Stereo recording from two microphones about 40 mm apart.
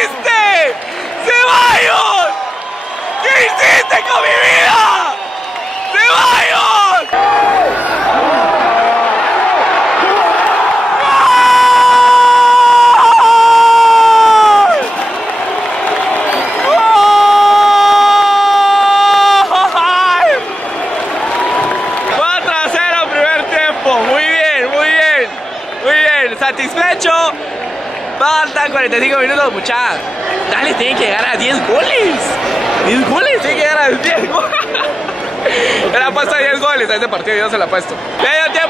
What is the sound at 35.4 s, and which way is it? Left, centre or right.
A man's voice, centre.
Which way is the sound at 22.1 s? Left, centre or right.
Left.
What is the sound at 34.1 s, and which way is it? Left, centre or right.
Speech, left.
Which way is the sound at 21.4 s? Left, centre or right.
Left.